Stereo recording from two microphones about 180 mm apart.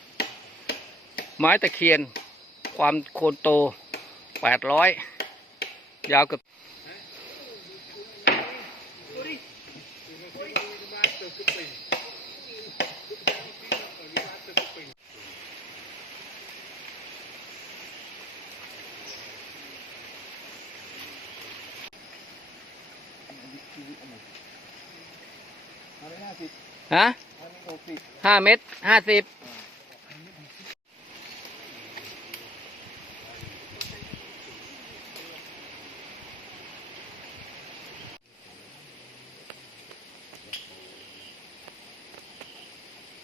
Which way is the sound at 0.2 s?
60° left (ahead or behind).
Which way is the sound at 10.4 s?
70° left (ahead or behind).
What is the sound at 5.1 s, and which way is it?
Tick-tock, 60° left (ahead or behind).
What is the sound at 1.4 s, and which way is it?
Speech, 10° left (ahead or behind).